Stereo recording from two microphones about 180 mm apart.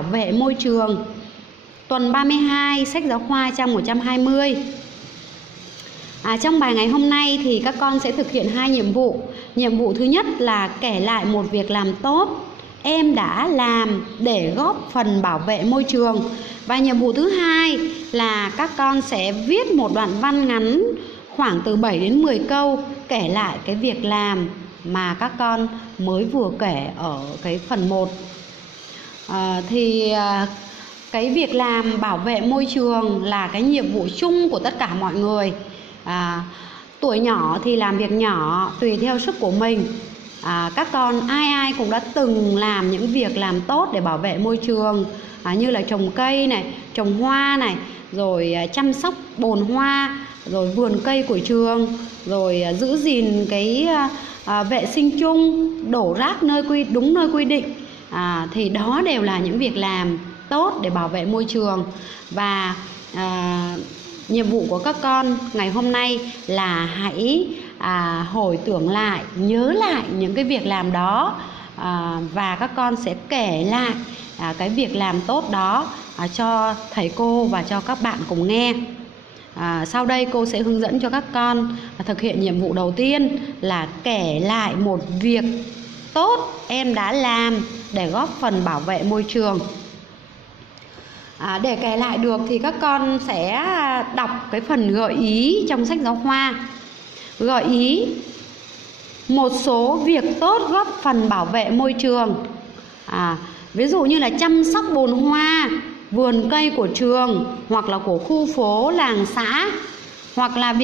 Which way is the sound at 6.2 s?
10° left (ahead or behind).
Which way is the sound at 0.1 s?
20° left (ahead or behind).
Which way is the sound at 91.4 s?
15° right (ahead or behind).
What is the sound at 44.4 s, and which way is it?
A woman's voice, 10° left (ahead or behind).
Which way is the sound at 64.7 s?
5° left (ahead or behind).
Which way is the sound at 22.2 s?
5° left (ahead or behind).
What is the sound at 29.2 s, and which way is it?
A woman's voice, 10° left (ahead or behind).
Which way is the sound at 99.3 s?
15° left (ahead or behind).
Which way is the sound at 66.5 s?
5° left (ahead or behind).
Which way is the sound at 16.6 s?
5° left (ahead or behind).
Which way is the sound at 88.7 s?
5° left (ahead or behind).